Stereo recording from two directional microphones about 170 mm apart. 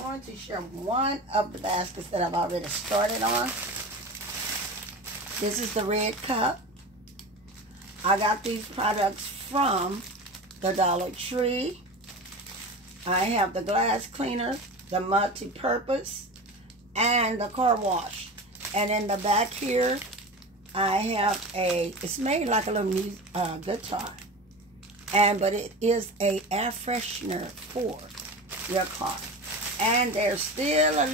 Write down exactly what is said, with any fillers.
going to share one of the baskets that I've already started on. This is the red cup. I got these products from the Dollar Tree. I have the glass cleaner, the multi-purpose, and the car wash. And in the back here, I have a, it's made like a little uh, guitar. And, but it is a air freshener for your car. And there's still a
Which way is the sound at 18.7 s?
40° right (ahead or behind).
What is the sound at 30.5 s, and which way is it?
Speech, 40° right (ahead or behind).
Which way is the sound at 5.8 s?
40° right (ahead or behind).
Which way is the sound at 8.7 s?
35° right (ahead or behind).